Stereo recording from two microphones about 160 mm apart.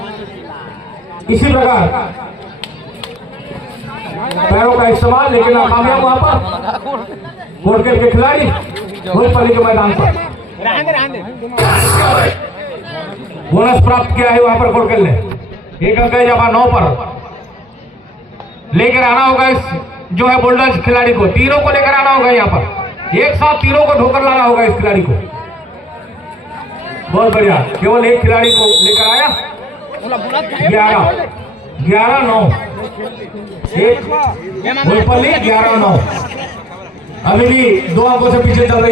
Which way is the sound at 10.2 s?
45° left (ahead or behind).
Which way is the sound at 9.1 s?
30° left (ahead or behind).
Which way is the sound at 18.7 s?
Centre (ahead or behind).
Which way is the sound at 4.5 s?
30° left (ahead or behind).